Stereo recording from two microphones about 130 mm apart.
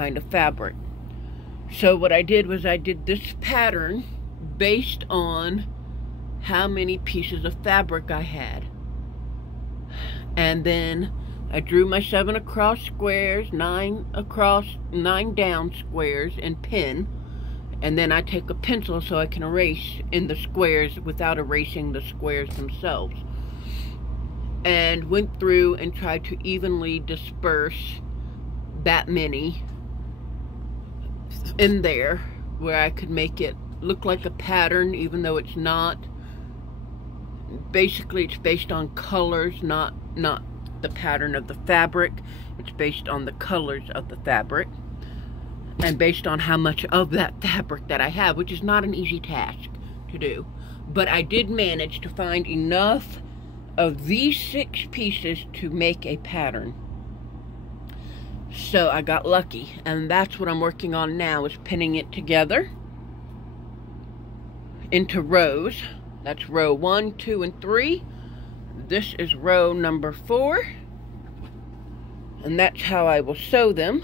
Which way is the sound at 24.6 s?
35° left (ahead or behind).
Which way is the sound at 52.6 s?
25° left (ahead or behind).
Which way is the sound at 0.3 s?
15° left (ahead or behind).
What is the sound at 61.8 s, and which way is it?
Speech, 5° left (ahead or behind).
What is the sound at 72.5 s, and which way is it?
Speech, 15° left (ahead or behind).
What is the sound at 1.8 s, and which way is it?
Speech, 15° left (ahead or behind).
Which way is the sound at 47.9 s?
30° left (ahead or behind).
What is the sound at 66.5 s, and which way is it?
Speech, 25° left (ahead or behind).